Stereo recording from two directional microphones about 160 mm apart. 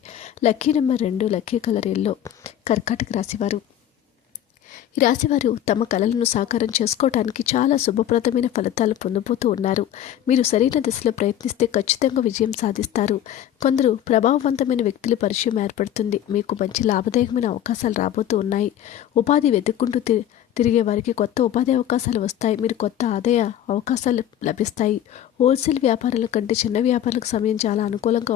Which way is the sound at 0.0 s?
45° left (ahead or behind).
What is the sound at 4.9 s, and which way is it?
A woman's voice, 50° left (ahead or behind).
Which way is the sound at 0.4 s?
45° left (ahead or behind).